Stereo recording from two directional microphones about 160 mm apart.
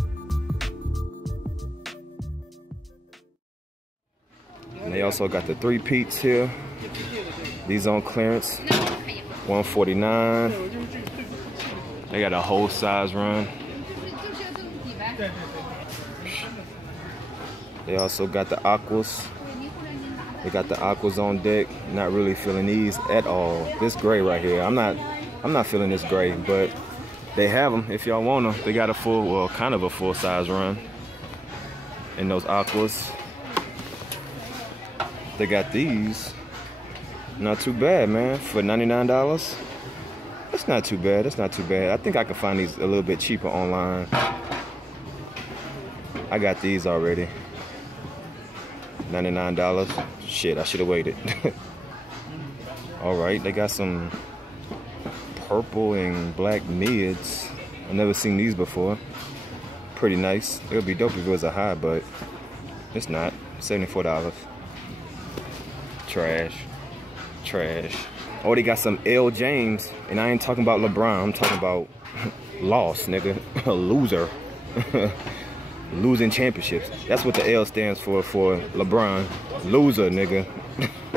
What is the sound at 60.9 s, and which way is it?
Speech, 10° right (ahead or behind).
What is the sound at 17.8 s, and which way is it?
Speech, 10° right (ahead or behind).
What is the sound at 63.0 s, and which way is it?
Speech, 5° right (ahead or behind).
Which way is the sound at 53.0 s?
10° right (ahead or behind).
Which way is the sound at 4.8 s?
15° right (ahead or behind).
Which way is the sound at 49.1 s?
10° right (ahead or behind).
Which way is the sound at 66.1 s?
5° right (ahead or behind).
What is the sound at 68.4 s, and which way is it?
Speech, 15° right (ahead or behind).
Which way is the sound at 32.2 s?
10° right (ahead or behind).